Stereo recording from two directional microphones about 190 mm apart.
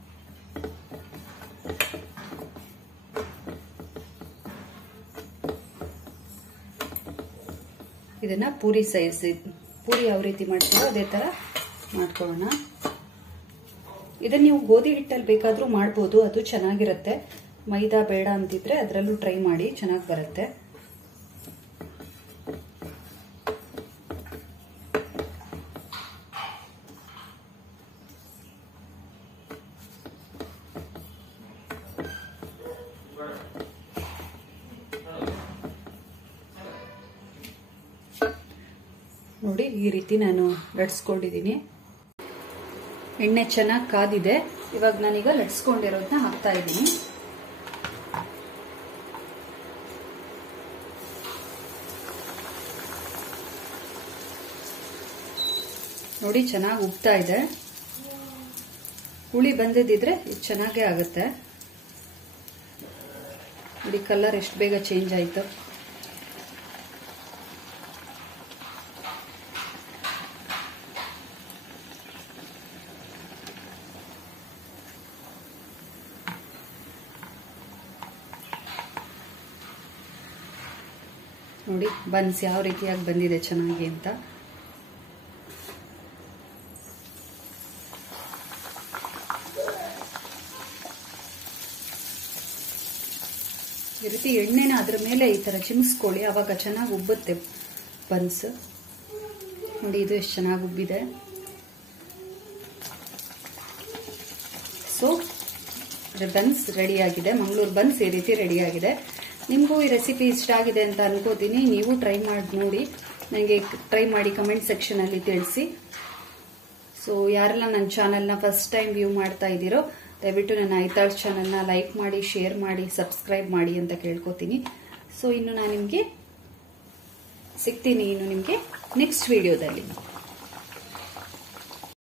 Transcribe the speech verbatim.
ಇದನ್ನ ಪೂರಿ ಸೈಜ್ ಪೂರಿ ಯಾವ ರೀತಿ ಮಾಡ್ತೀವೋ ಅದೇ ತರ ಮಾಡ್ಕೊಳ್ಳೋಣ. ಇದನ್ನ ನೀವು ಗೋಧಿ ಹಿಟ್ಟಲ್ಲಿ ಬೇಕಾದ್ರೂ ಮಾಡಬಹುದು, ಅದು ಚೆನ್ನಾಗಿರುತ್ತೆ. ಮೈದಾ ಬೇಡ ಅಂತಿದ್ರೆ ಅದರಲ್ಲೂ ಟ್ರೈ ಮಾಡಿ, ಚೆನ್ನಾಗಿ ಬರುತ್ತೆ. ನೋಡಿ ಈ ರೀತಿ ನಾನು ಲಟ್ಸ್ಕೊಂಡಿದ್ದೀನಿ. ಎಣ್ಣೆ ಚೆನ್ನಾಗಿ ಕಾದಿದೆ. ಇವಾಗ ನಾನೀಗ ಲಟ್ಸ್ಕೊಂಡಿರೋದನ್ನ ಹಾಕ್ತಾ ಇದ್ದೀನಿ. ನೋಡಿ ಚೆನ್ನಾಗಿ ಉಬ್ತಾ ಇದೆ. ಹುಳಿ ಬಂದಿದ್ರೆ ಇದು ಚೆನ್ನಾಗೇ ಆಗುತ್ತೆ. ನೋಡಿ ಕಲರ್ ಎಷ್ಟು ಬೇಗ ಚೇಂಜ್ ಆಯ್ತು. ನೋಡಿ ಬನ್ಸ್ ಯಾವ ರೀತಿಯಾಗಿ ಬಂದಿದೆ ಚೆನ್ನಾಗಿ ಅಂತ. ಈ ರೀತಿ ಎಣ್ಣೆನ ಅದ್ರ ಮೇಲೆ ಈ ತರ ಚಿಮ್ಸ್ಕೊಳ್ಳಿ, ಅವಾಗ ಚೆನ್ನಾಗಿ ಉಬ್ಬುತ್ತೆ ಬನ್ಸ್. ನೋಡಿ ಇದು ಎಷ್ಟು ಚೆನ್ನಾಗಿ ಉಬ್ಬಿದೆ. ಸೊ ಬನ್ಸ್ ರೆಡಿ ಆಗಿದೆ. ಮಂಗಳೂರು ಬನ್ಸ್ ಈ ರೀತಿ ರೆಡಿ ಆಗಿದೆ. ನಿಮಗೂ ಈ ರೆಸಿಪಿ ಇಷ್ಟ ಆಗಿದೆ ಅಂತ ಅನ್ಕೋತೀನಿ. ನೀವು ಟ್ರೈ ಮಾಡಿ ನೋಡಿ, ನನಗೆ ಟ್ರೈ ಮಾಡಿ ಕಮೆಂಟ್ ಸೆಕ್ಷನ್ ಅಲ್ಲಿ ತಿಳಿಸಿ. ಸೊ ಯಾರೆಲ್ಲ ನನ್ನ ಚಾನೆಲ್ನ ಫಸ್ಟ್ ಟೈಮ್ ವ್ಯೂ ಮಾಡ್ತಾ ಇದ್ದೀರೋ ದಯವಿಟ್ಟು ನನ್ನ ಐತಾಳ್ ಚಾನೆಲ್ನ ಲೈಕ್ ಮಾಡಿ, ಶೇರ್ ಮಾಡಿ, ಸಬ್ಸ್ಕ್ರೈಬ್ ಮಾಡಿ ಅಂತ ಕೇಳ್ಕೊತೀನಿ. ಸೊ ಇನ್ನು ನಾನು ನಿಮಗೆ ಸಿಗ್ತೀನಿ ಇನ್ನು ನಿಮಗೆ ನೆಕ್ಸ್ಟ್ ವಿಡಿಯೋದಲ್ಲಿ.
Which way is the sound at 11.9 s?
15° right (ahead or behind).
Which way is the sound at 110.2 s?
55° right (ahead or behind).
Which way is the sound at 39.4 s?
35° right (ahead or behind).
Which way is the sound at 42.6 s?
Centre (ahead or behind).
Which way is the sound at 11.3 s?
Centre (ahead or behind).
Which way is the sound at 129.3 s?
50° right (ahead or behind).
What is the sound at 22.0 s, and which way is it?
Music, centre (ahead or behind).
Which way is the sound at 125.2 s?
60° right (ahead or behind).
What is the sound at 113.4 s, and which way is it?
A woman's voice, 60° right (ahead or behind).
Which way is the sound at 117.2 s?
60° right (ahead or behind).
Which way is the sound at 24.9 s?
Centre (ahead or behind).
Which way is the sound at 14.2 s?
35° right (ahead or behind).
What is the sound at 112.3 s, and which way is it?
Speech, centre (ahead or behind).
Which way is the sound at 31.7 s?
Centre (ahead or behind).